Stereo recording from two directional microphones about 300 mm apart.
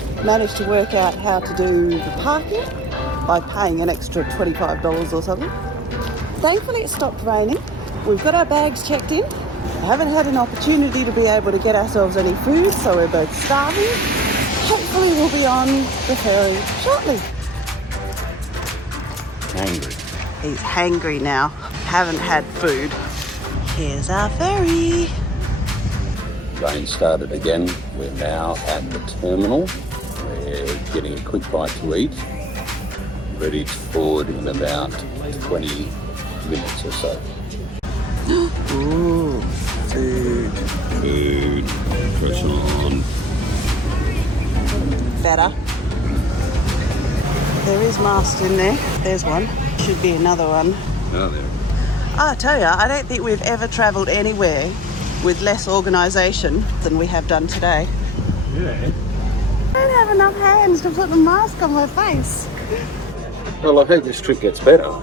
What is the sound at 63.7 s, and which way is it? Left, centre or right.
Speech, centre.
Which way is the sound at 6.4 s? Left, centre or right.
Centre.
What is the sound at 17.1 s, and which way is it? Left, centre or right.
Speech, centre.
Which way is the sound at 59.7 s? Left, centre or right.
Left.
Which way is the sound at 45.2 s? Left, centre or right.
Centre.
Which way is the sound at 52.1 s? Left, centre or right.
Centre.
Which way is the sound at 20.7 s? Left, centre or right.
Centre.